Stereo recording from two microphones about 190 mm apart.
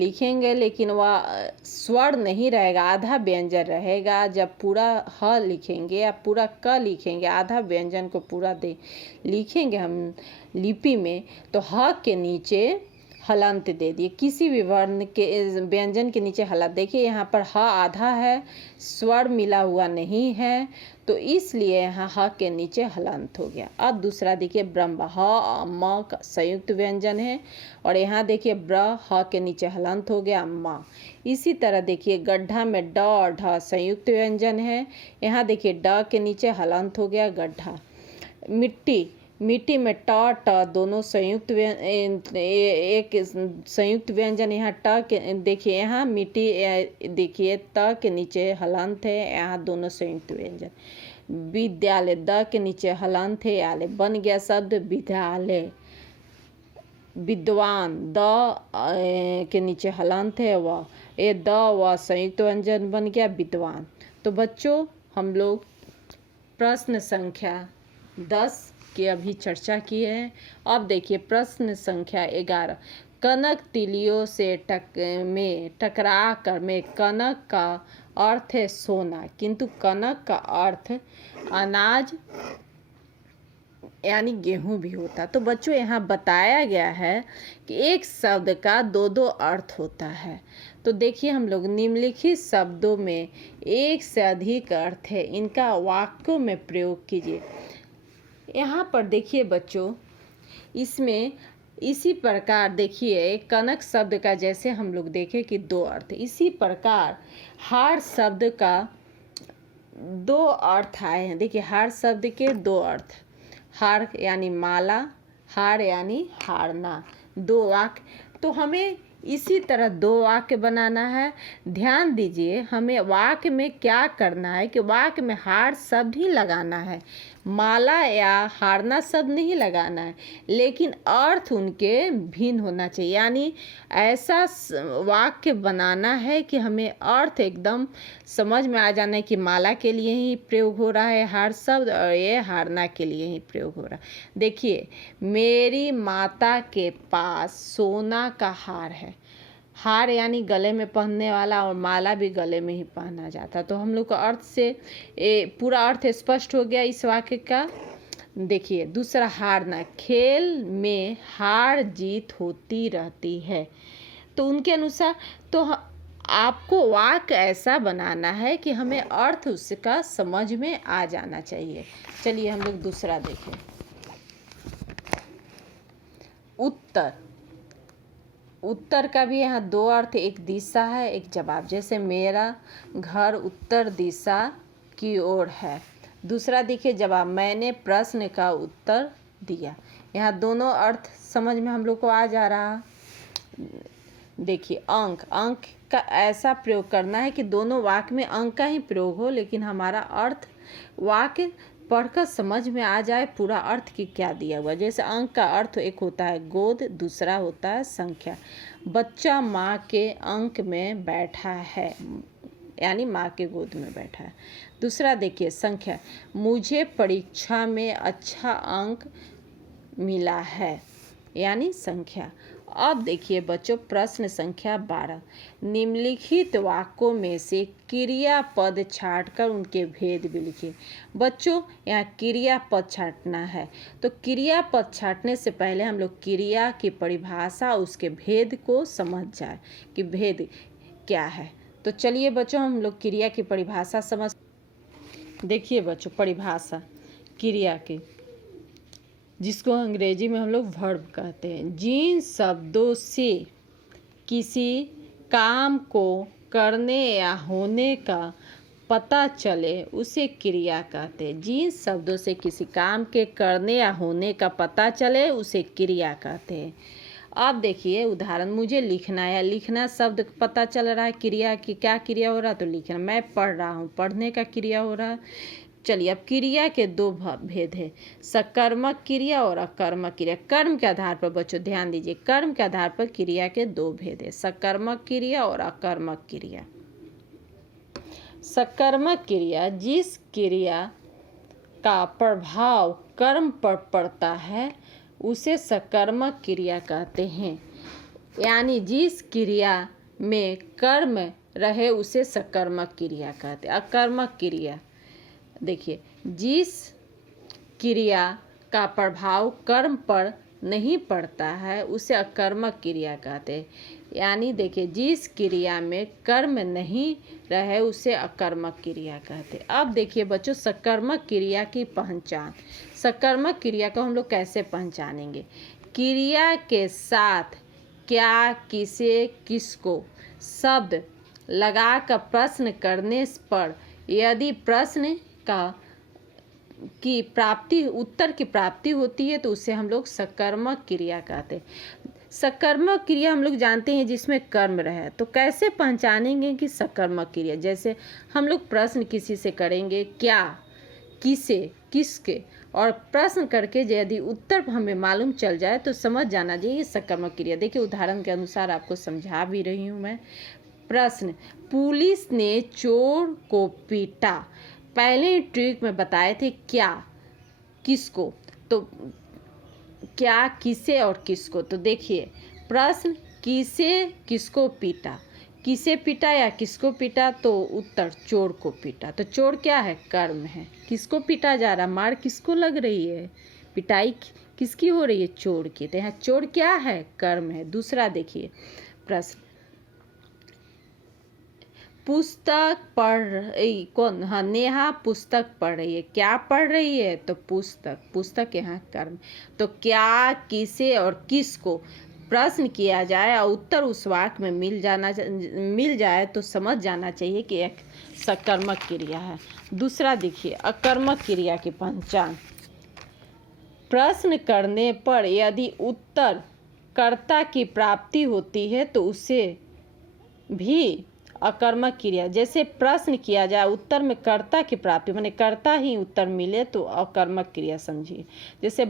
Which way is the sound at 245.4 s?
15° right (ahead or behind).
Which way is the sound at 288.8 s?
10° right (ahead or behind).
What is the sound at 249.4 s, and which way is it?
A woman's voice, 15° right (ahead or behind).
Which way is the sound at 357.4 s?
10° right (ahead or behind).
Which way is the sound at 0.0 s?
20° right (ahead or behind).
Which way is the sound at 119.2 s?
20° right (ahead or behind).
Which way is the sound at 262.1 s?
10° right (ahead or behind).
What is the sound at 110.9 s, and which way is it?
A woman's voice, 20° right (ahead or behind).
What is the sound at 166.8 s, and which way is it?
A woman's voice, 15° right (ahead or behind).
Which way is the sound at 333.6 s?
10° right (ahead or behind).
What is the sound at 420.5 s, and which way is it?
A woman's voice, 5° right (ahead or behind).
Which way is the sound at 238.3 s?
15° right (ahead or behind).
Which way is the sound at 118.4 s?
20° right (ahead or behind).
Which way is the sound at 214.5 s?
15° right (ahead or behind).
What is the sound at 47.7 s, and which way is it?
Speech, 20° right (ahead or behind).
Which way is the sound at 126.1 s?
25° right (ahead or behind).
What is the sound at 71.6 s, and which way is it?
A woman's voice, 20° right (ahead or behind).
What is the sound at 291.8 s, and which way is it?
A woman's voice, 10° right (ahead or behind).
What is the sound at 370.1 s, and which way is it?
A woman's voice, 10° right (ahead or behind).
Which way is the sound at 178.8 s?
15° right (ahead or behind).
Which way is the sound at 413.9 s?
10° right (ahead or behind).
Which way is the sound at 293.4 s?
10° right (ahead or behind).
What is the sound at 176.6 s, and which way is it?
A woman's voice, 15° right (ahead or behind).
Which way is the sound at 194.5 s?
15° right (ahead or behind).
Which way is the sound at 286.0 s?
10° right (ahead or behind).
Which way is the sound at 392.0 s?
10° right (ahead or behind).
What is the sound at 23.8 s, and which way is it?
A woman's voice, 15° right (ahead or behind).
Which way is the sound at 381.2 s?
10° right (ahead or behind).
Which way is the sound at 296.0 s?
10° right (ahead or behind).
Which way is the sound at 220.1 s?
15° right (ahead or behind).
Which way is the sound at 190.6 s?
15° right (ahead or behind).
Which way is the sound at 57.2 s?
10° right (ahead or behind).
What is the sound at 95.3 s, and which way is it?
Speech, 15° right (ahead or behind).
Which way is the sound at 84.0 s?
20° right (ahead or behind).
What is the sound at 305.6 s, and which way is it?
A woman's voice, 10° right (ahead or behind).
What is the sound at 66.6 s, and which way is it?
A woman's voice, 25° right (ahead or behind).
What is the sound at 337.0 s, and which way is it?
A woman's voice, 10° right (ahead or behind).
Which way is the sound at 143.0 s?
20° right (ahead or behind).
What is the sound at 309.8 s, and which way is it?
A woman's voice, 15° right (ahead or behind).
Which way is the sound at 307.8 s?
10° right (ahead or behind).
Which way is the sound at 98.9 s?
35° right (ahead or behind).